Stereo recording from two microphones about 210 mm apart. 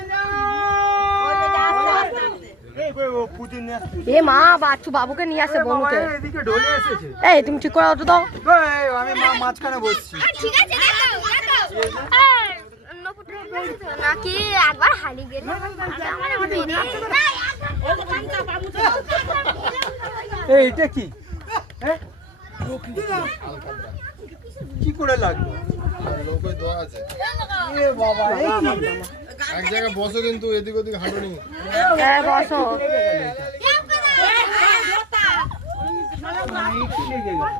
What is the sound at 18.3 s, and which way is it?
Speech, 35° right (ahead or behind).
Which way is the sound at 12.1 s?
20° left (ahead or behind).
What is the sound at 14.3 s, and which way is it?
A woman's voice, 10° left (ahead or behind).